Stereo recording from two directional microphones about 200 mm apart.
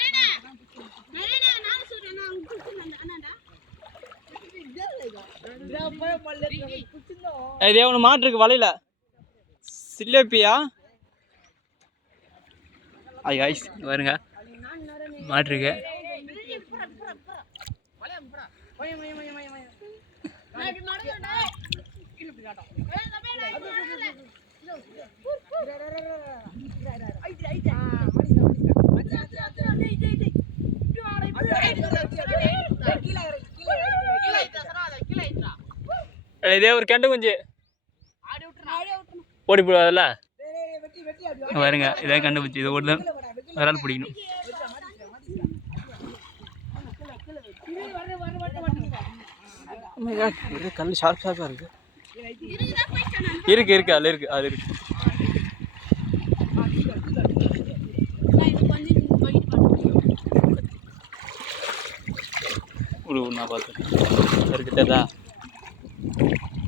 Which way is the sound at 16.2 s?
55° left (ahead or behind).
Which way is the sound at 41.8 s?
50° left (ahead or behind).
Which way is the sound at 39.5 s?
5° left (ahead or behind).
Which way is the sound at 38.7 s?
45° left (ahead or behind).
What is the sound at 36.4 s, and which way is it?
Speech, 5° right (ahead or behind).